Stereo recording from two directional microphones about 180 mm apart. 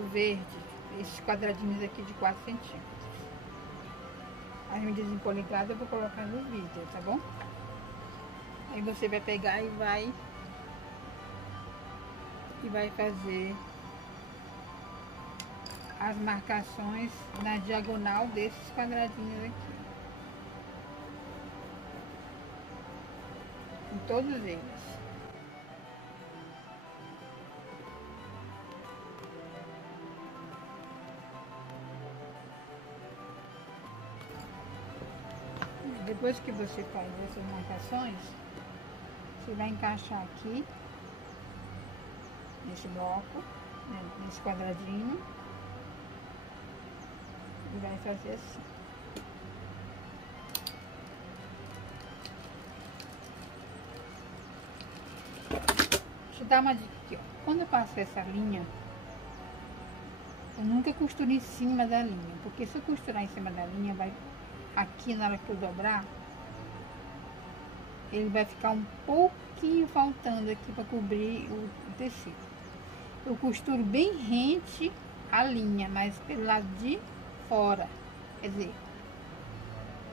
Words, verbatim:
verde, esses quadradinhos aqui de quatro centímetros. As medidas em policlado eu vou colocar no vídeo, tá bom? Aí você vai pegar e vai e vai fazer as marcações na diagonal desses quadradinhos aqui, em todos eles. Depois que você faz essas marcações, você vai encaixar aqui nesse bloco, né, nesse quadradinho, e vai fazer assim. Deixa eu dar uma dica aqui, ó. Quando eu passo essa linha, eu nunca costuro em cima da linha, porque se eu costurar em cima da linha, vai aqui na hora que eu dobrar, ele vai ficar um pouquinho faltando aqui para cobrir o, o tecido. Eu costuro bem rente a linha, mas pelo lado de fora, quer dizer,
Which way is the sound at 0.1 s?
55° right (ahead or behind).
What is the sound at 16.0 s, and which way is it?
Speech, 50° right (ahead or behind).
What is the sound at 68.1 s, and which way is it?
Speech, 40° right (ahead or behind).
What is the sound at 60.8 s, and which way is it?
Speech, 40° right (ahead or behind).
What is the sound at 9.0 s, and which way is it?
Speech, 60° right (ahead or behind).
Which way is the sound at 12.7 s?
60° right (ahead or behind).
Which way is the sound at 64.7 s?
40° right (ahead or behind).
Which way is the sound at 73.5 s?
40° right (ahead or behind).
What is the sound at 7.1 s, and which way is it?
Speech, 50° right (ahead or behind).